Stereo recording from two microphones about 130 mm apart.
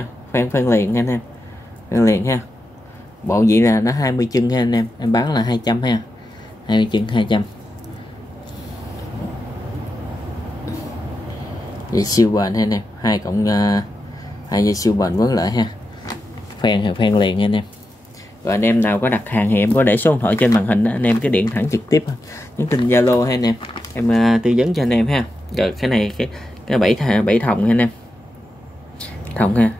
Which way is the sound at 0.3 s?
20° left (ahead or behind).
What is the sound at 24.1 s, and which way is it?
Speech, centre (ahead or behind).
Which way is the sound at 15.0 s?
25° left (ahead or behind).